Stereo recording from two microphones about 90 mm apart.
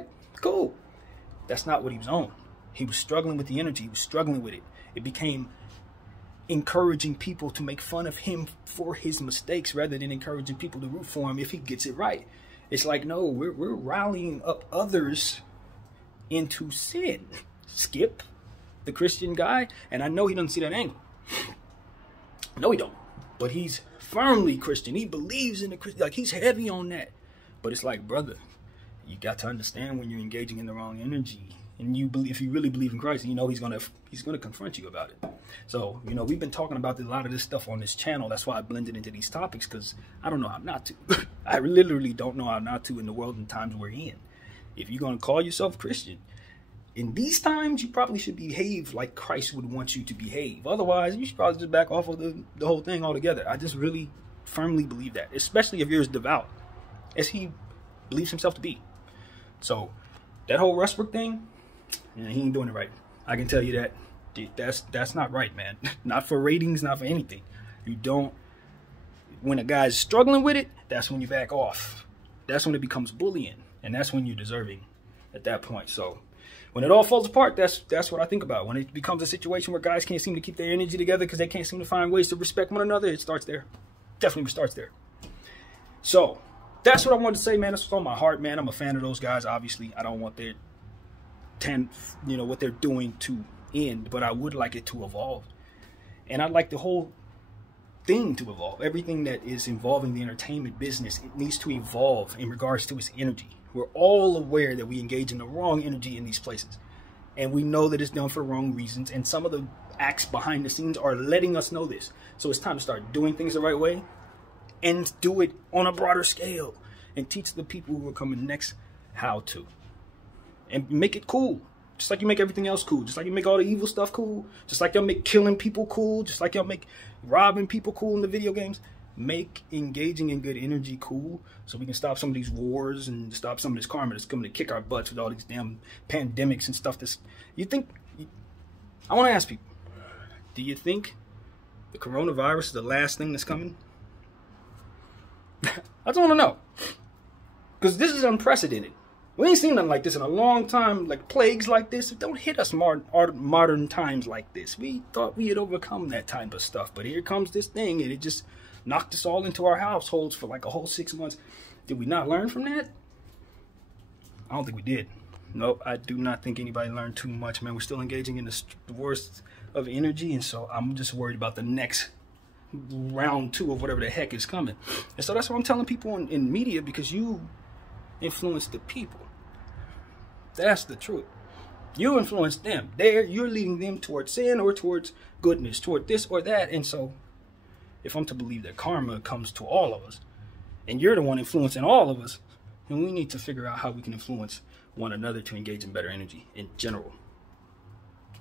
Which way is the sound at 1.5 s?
15° left (ahead or behind).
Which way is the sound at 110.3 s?
20° left (ahead or behind).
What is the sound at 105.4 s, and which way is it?
A man's voice, 25° left (ahead or behind).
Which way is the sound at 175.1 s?
10° left (ahead or behind).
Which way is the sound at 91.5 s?
10° left (ahead or behind).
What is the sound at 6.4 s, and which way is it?
Speech, 25° left (ahead or behind).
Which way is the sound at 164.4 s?
20° left (ahead or behind).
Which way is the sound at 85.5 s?
15° left (ahead or behind).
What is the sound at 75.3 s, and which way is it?
Speech, 20° left (ahead or behind).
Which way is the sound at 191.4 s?
Centre (ahead or behind).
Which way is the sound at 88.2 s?
15° left (ahead or behind).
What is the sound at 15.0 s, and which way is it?
Speech, 10° left (ahead or behind).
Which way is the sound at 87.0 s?
20° left (ahead or behind).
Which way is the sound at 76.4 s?
15° left (ahead or behind).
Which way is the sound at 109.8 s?
10° left (ahead or behind).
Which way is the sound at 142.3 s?
Centre (ahead or behind).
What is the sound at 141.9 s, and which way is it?
Speech, 15° left (ahead or behind).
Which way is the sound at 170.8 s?
15° left (ahead or behind).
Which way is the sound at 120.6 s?
15° left (ahead or behind).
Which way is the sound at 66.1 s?
20° left (ahead or behind).